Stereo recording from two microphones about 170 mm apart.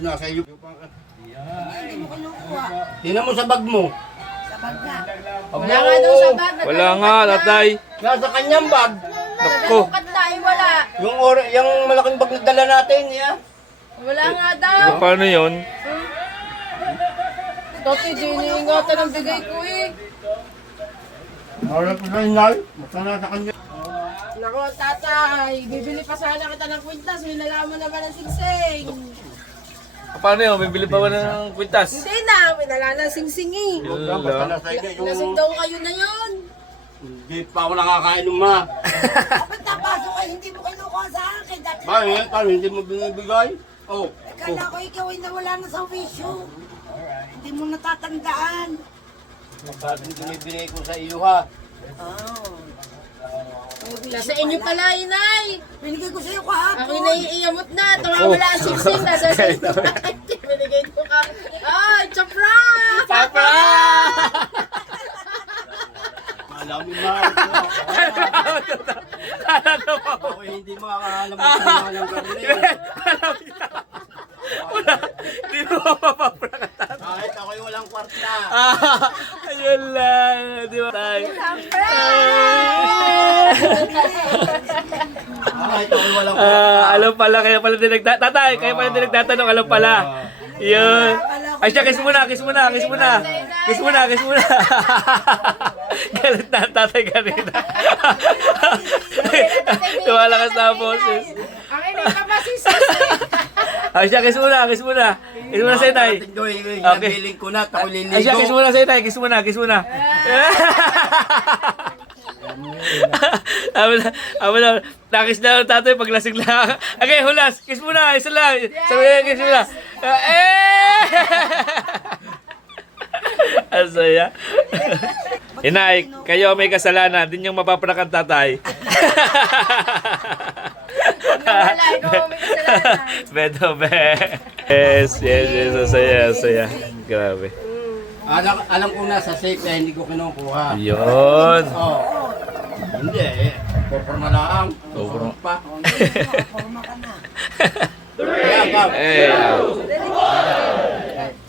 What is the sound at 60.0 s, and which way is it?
Speech, 90° left.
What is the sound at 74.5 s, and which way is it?
Chuckle, 10° right (ahead or behind).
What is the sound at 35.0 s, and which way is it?
A woman's voice, 90° left.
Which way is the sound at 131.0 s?
Centre (ahead or behind).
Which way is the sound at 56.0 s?
15° left (ahead or behind).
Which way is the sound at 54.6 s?
90° left.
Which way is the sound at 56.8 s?
90° left.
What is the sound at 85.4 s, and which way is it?
Speech, 25° right (ahead or behind).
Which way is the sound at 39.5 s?
20° left (ahead or behind).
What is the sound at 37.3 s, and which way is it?
A man's voice, 20° right (ahead or behind).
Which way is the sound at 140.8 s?
10° right (ahead or behind).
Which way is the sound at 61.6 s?
90° left.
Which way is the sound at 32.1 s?
90° right.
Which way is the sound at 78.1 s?
20° right (ahead or behind).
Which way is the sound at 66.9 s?
15° right (ahead or behind).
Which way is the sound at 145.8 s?
Centre (ahead or behind).